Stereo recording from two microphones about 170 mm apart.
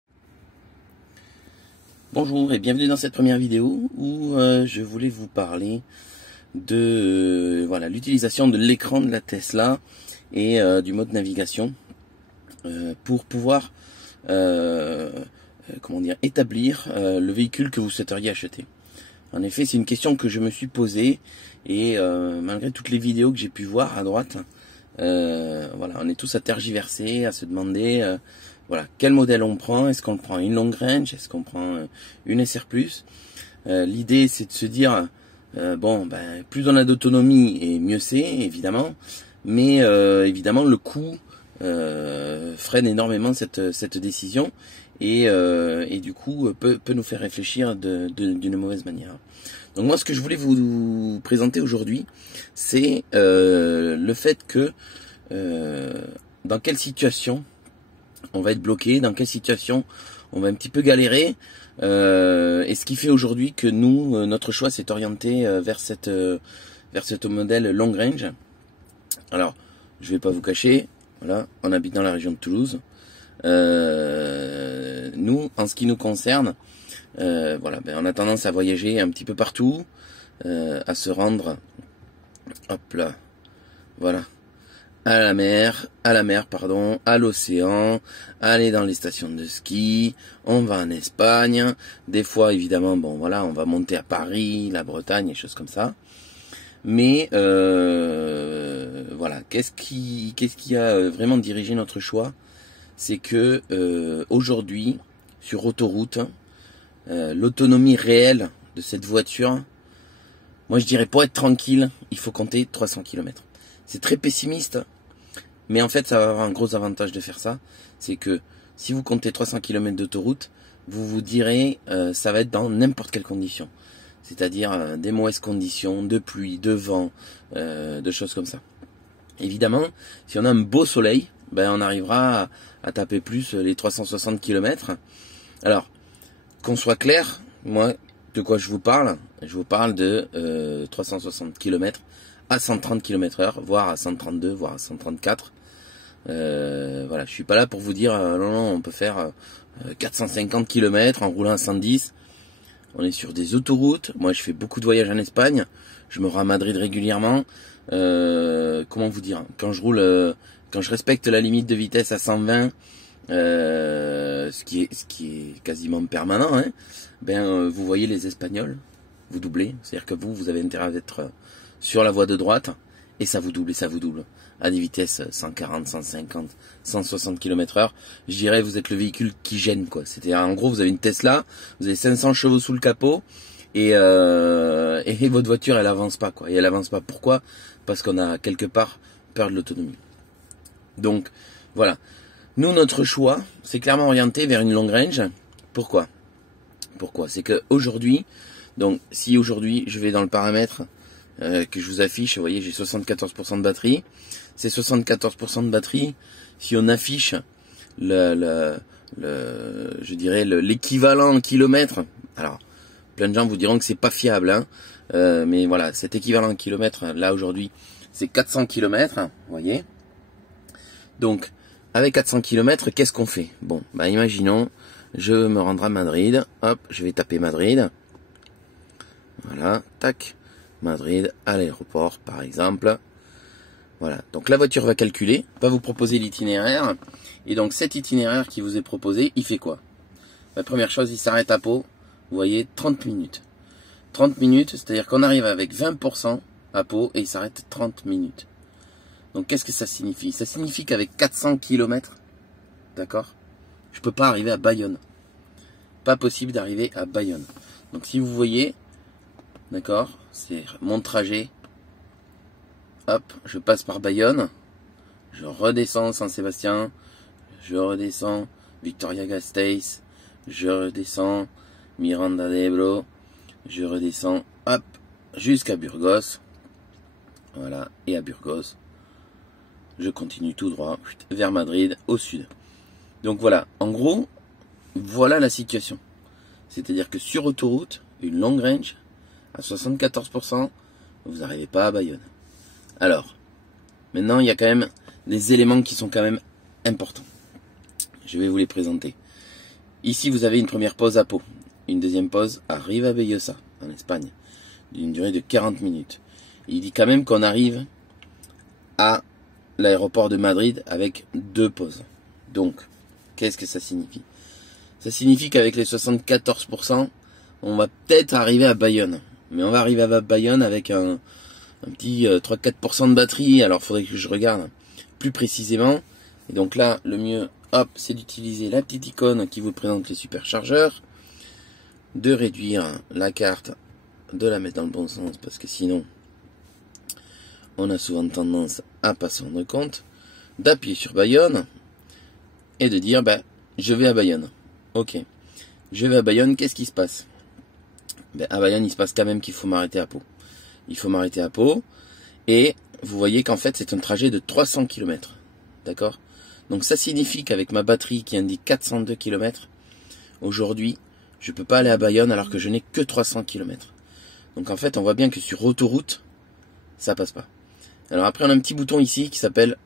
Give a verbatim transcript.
Bonjour et bienvenue dans cette première vidéo où euh, je voulais vous parler de euh, voilà l'utilisation de l'écran de la Tesla et euh, du mode navigation euh, pour pouvoir euh, comment dire établir euh, le véhicule que vous souhaiteriez acheter. En effet, c'est une question que je me suis posée et euh, malgré toutes les vidéos que j'ai pu voir à droite, euh, voilà, on est tous à tergiverser, à se demander euh, voilà, quel modèle on prend. Est-ce qu'on prend une long range? Est-ce qu'on prend une S R plus? euh, L'idée, c'est de se dire, euh, bon, ben, plus on a d'autonomie et mieux c'est, évidemment. Mais euh, évidemment, le coût euh, freine énormément cette, cette décision et, euh, et du coup, peut, peut nous faire réfléchir de, de, d'une mauvaise manière. Donc moi, ce que je voulais vous, vous présenter aujourd'hui, c'est euh, le fait que euh, dans quelle situation on va être bloqué, dans quelle situation on va un petit peu galérer, euh, et ce qui fait aujourd'hui que nous, euh, notre choix s'est orienté euh, vers cette euh, vers ce modèle long range. Alors, je vais pas vous cacher, voilà, on habite dans la région de Toulouse. Euh, nous, en ce qui nous concerne, euh, voilà, ben, on a tendance à voyager un petit peu partout, euh, à se rendre, hop là, voilà. à la mer, à la mer, pardon, à l'océan, aller dans les stations de ski, on va en Espagne, des fois évidemment, bon voilà, on va monter à Paris, la Bretagne, et choses comme ça. Mais euh, voilà, qu'est-ce qui, qu'est-ce qui a vraiment dirigé notre choix? C'est que euh, aujourd'hui, sur autoroute, euh, l'autonomie réelle de cette voiture, moi je dirais pour être tranquille, il faut compter trois cents kilomètres. C'est très pessimiste, mais en fait ça va avoir un gros avantage de faire ça. C'est que si vous comptez trois cents kilomètres d'autoroute, vous vous direz euh, ça va être dans n'importe quelle condition. C'est-à-dire euh, des mauvaises conditions, de pluie, de vent, euh, de choses comme ça. Évidemment, si on a un beau soleil, ben on arrivera à, à taper plus les trois cent soixante kilomètres. Alors, qu'on soit clair, moi, de quoi je vous parle? Je vous parle de euh, trois cent soixante kilomètres à cent trente kilomètres heure, voire à cent trente-deux, voire à cent trente-quatre. Euh, voilà, je suis pas là pour vous dire euh, non, non, on peut faire euh, quatre cent cinquante kilomètres en roulant à cent dix. On est sur des autoroutes. Moi, je fais beaucoup de voyages en Espagne. Je me rends à Madrid régulièrement. Euh, comment vous dire? Quand je roule, euh, quand je respecte la limite de vitesse à cent vingt, euh, ce qui est, ce qui est quasiment permanent, hein, ben, euh, vous voyez les Espagnols, vous doublez. C'est-à-dire que vous, vous avez intérêt à être euh, sur la voie de droite, et ça vous double, et ça vous double, à des vitesses cent quarante, cent cinquante, cent soixante kilomètres heure, je dirais vous êtes le véhicule qui gêne, quoi. C'est-à-dire, en gros, vous avez une Tesla, vous avez cinq cents chevaux sous le capot, et, euh, et votre voiture, elle avance pas, quoi. Et elle avance pas, pourquoi? Parce qu'on a quelque part peur de l'autonomie. Donc, voilà. Nous, notre choix, c'est clairement orienté vers une long range. Pourquoi Pourquoi C'est que aujourd'hui, donc si aujourd'hui je vais dans le paramètre euh, que je vous affiche, vous voyez, j'ai soixante-quatorze pour cent de batterie. C'est soixante-quatorze pour cent de batterie. Si on affiche le, le, le je dirais l'équivalent en kilomètres, alors plein de gens vous diront que c'est pas fiable, hein, euh, mais voilà, cet équivalent en kilomètres, là aujourd'hui, c'est quatre cents kilomètres, vous voyez. Donc, avec quatre cents kilomètres, qu'est-ce qu'on fait? Bon, bah imaginons, je me rendrai à Madrid, hop, je vais taper Madrid, voilà, tac, Madrid, à l'aéroport par exemple, voilà, donc la voiture va calculer, va vous proposer l'itinéraire, et donc cet itinéraire qui vous est proposé, il fait quoi? La première chose, il s'arrête à Pau, vous voyez, trente minutes, trente minutes, c'est-à-dire qu'on arrive avec vingt pour cent à Pau, et il s'arrête trente minutes. Donc qu'est-ce que ça signifie? Ça signifie qu'avec quatre cents kilomètres, d'accord, je peux pas arriver à Bayonne. Pas possible d'arriver à Bayonne. Donc si vous voyez, d'accord, c'est mon trajet. Hop, je passe par Bayonne, je redescends Saint-Sébastien, je redescends Vitoria-Gasteiz, je redescends Miranda de Ebro, je redescends, hop, jusqu'à Burgos. Voilà, et à Burgos, je continue tout droit vers Madrid, au sud. Donc voilà, en gros, voilà la situation. C'est-à-dire que sur autoroute, une long range, à soixante-quatorze pour cent, vous n'arrivez pas à Bayonne. Alors, maintenant, il y a quand même des éléments qui sont quand même importants. Je vais vous les présenter. Ici, vous avez une première pause à Pau. Une deuxième pause à Ribabellosa, en Espagne, d'une durée de quarante minutes. Il dit quand même qu'on arrive à l'aéroport de Madrid avec deux pauses. Donc, qu'est-ce que ça signifie? Ça signifie qu'avec les soixante-quatorze pour cent, on va peut-être arriver à Bayonne. Mais on va arriver à Bayonne avec un, un petit euh, trois à quatre pour cent de batterie. Alors, il faudrait que je regarde plus précisément. Et donc là, le mieux, hop, c'est d'utiliser la petite icône qui vous présente les superchargeurs. De réduire la carte, de la mettre dans le bon sens, parce que sinon, on a souvent tendance à pas s'en rendre compte. D'appuyer sur Bayonne. Et de dire, ben, je vais à Bayonne. Ok. Je vais à Bayonne, qu'est-ce qui se passe? Ben, à Bayonne, il se passe quand même qu'il faut m'arrêter à Pau. Il faut m'arrêter à Pau. Et vous voyez qu'en fait, c'est un trajet de trois cents kilomètres. D'accord? Donc ça signifie qu'avec ma batterie qui indique quatre cent deux kilomètres, aujourd'hui, je peux pas aller à Bayonne alors que je n'ai que trois cents kilomètres. Donc en fait, on voit bien que sur autoroute, ça passe pas. Alors après, on a un petit bouton ici qui s'appelle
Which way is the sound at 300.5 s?
35° left (ahead or behind).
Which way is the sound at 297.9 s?
40° left (ahead or behind).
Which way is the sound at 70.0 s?
50° left (ahead or behind).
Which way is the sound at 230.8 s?
75° left (ahead or behind).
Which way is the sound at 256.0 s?
35° left (ahead or behind).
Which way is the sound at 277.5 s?
30° left (ahead or behind).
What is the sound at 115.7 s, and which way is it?
Speech, 60° left (ahead or behind).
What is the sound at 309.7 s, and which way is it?
Speech, 40° left (ahead or behind).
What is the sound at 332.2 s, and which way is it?
Speech, 60° left (ahead or behind).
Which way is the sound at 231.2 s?
75° left (ahead or behind).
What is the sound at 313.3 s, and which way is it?
A man's voice, 40° left (ahead or behind).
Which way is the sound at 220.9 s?
30° left (ahead or behind).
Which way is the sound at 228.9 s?
75° left (ahead or behind).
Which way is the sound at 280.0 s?
40° left (ahead or behind).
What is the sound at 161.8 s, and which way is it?
Speech, 60° left (ahead or behind).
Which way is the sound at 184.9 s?
55° left (ahead or behind).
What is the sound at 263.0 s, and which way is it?
Speech, 30° left (ahead or behind).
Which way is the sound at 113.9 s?
60° left (ahead or behind).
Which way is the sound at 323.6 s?
50° left (ahead or behind).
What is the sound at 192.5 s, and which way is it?
Speech, 65° left (ahead or behind).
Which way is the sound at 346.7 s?
55° left (ahead or behind).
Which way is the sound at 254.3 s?
30° left (ahead or behind).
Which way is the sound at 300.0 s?
35° left (ahead or behind).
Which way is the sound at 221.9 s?
65° left (ahead or behind).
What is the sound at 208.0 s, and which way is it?
Speech, 60° left (ahead or behind).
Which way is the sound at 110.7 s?
50° left (ahead or behind).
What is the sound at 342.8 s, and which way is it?
A man's voice, 55° left (ahead or behind).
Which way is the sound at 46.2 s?
65° left (ahead or behind).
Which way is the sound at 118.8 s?
60° left (ahead or behind).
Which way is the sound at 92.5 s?
60° left (ahead or behind).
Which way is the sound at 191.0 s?
60° left (ahead or behind).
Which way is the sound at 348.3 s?
50° left (ahead or behind).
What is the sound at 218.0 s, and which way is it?
Speech, 25° left (ahead or behind).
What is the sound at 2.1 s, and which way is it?
Speech, 35° left (ahead or behind).